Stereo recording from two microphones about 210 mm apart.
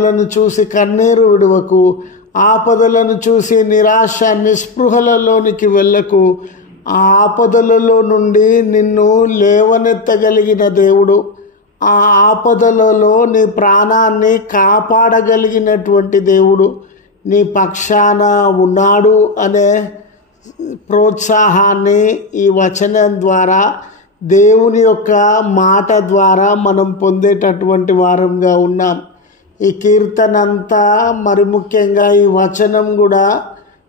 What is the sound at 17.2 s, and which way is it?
Mantra, 35° left (ahead or behind).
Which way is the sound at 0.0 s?
35° left (ahead or behind).